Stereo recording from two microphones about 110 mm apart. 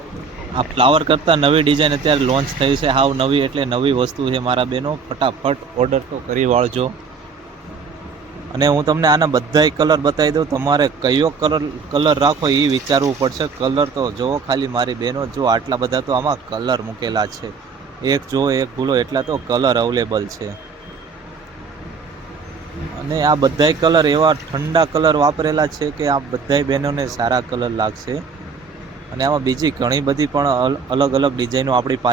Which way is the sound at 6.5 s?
70° right (ahead or behind).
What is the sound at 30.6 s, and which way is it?
Speech, 45° right (ahead or behind).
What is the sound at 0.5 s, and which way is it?
Speech, 55° right (ahead or behind).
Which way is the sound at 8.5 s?
35° right (ahead or behind).